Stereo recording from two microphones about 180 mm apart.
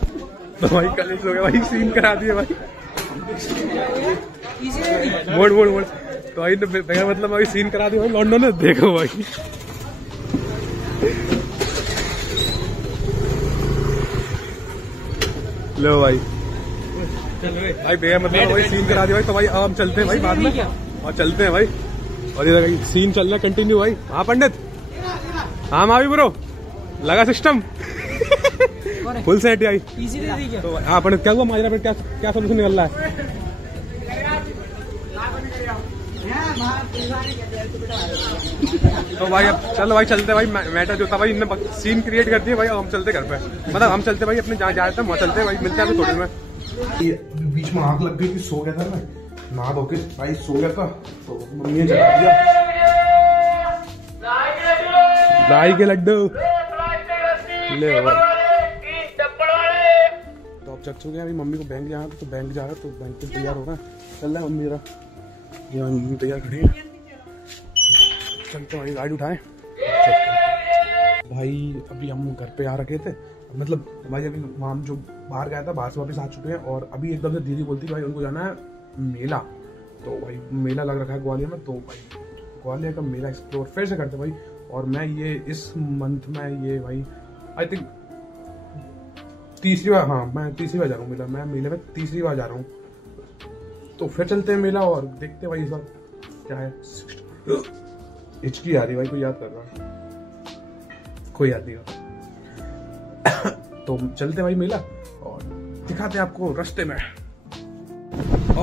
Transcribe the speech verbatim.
तो भाई कलेश हो गया भाई, सीन करा दिए भाई। मोड़ मोड़ मोड़ तो भाई मेरा मतलब भाई सीन करा दिया भाई लॉन्डो ने। देखो भाई लो भाई भाई बेगा मतलब भाई सीन करा दिया भाई। तो भाई अब हम चलते हैं भाई बाद में, और चलते हैं भाई। और ये सीन चल रहा है कंटिन्यू भाई। हाँ पंडित, हाँ मावी ब्रो, लगा सिस्टम फुल सेट आई। तो हाँ पंडित क्या हुआ माजरा पे, क्या क्या सोल्यूशन निकल रहा है? तो भाई अब चलो भाई चलते भाई। मैटर जो था भाई इनने सीन क्रिएट कर दिया भाई। अब हम चलते घर पे, मतलब हम चलते भाई अपने जहाँ जा रहे थे वहाँ चलते भाई। मिलते हैं थोड़ी में। बीच में आग लग गई थी, सो गया था मैं, नहा धो के भाई सो गया था। तो मम्मी ने जगा दिया दाई के लड्डू ले भाई। तो अब जग चुके हैं अभी। मम्मी को बैंक जाना था तो बैंक जा रहा है, तो बैंक पे तैयार हो रहा है। चल रहा है मम्मी जरा, ये मम्मी तैयार खड़ी है। चलते भाई गाड़ी उठाए भाई। अभी हम घर पे आ रखे थे, मतलब भाई अभी हम जो बाहर गया था बाहर से वापस आ चुके हैं। और अभी एकदम से दीदी बोलती है भाई उनको जाना है मेला। तो भाई मेला लग रखा है ग्वालियर में, तो भाई ग्वालियर का मेला एक्सप्लोर फिर से करते भाई। और मैं ये इस मंथ में ये भाई आई थिंक तीसरी बार, हाँ मैं तीसरी बार जा रहा हूँ मेला। मैं मेले में तीसरी बार जा रहा हूँ। तो फिर चलते हैं मेला और देखते भाई इस बार क्या है। हिचकी आ रही भाई, कोई याद कर रहा, कोई याद नहीं करता। तो चलते भाई मेला और दिखाते हैं आपको रास्ते में।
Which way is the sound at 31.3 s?
30° right (ahead or behind).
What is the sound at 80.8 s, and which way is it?
Speech, 10° left (ahead or behind).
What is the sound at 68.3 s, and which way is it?
Speech, 10° left (ahead or behind).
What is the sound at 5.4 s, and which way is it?
A man's voice, 10° left (ahead or behind).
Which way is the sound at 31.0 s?
15° right (ahead or behind).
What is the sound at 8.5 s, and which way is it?
Speech, 5° right (ahead or behind).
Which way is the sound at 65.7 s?
20° right (ahead or behind).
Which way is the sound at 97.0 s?
15° left (ahead or behind).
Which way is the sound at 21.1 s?
15° left (ahead or behind).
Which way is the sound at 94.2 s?
10° left (ahead or behind).